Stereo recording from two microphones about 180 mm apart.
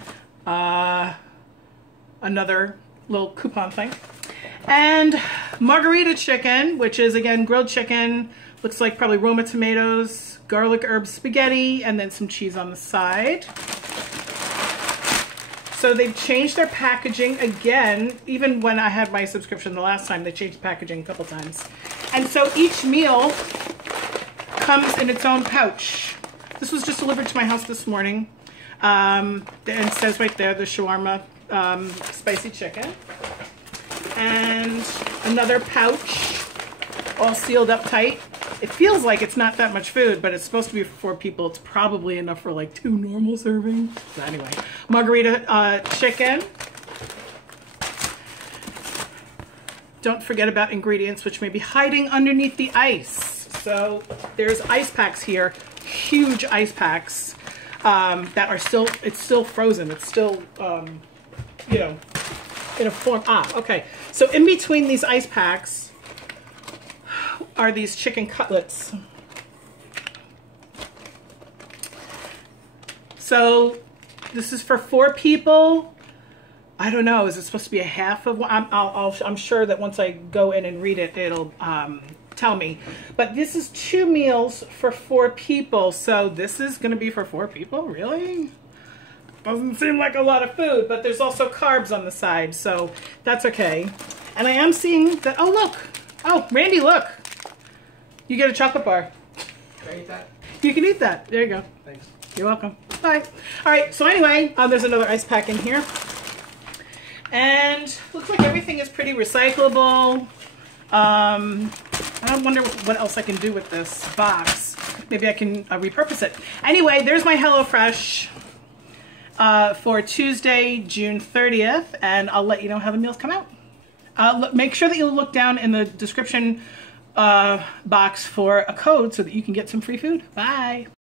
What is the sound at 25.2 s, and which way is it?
Speech, 55° right (ahead or behind).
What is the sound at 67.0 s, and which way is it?
Speech, 55° right (ahead or behind).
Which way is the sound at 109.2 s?
65° right (ahead or behind).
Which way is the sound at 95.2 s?
60° right (ahead or behind).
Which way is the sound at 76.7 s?
65° right (ahead or behind).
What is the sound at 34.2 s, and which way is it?
Speech, 55° right (ahead or behind).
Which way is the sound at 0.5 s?
60° right (ahead or behind).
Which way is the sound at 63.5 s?
45° right (ahead or behind).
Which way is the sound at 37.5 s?
65° right (ahead or behind).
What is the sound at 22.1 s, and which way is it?
Speech, 55° right (ahead or behind).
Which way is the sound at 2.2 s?
65° right (ahead or behind).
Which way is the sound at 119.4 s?
55° right (ahead or behind).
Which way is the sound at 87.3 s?
55° right (ahead or behind).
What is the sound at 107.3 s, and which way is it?
Speech, 55° right (ahead or behind).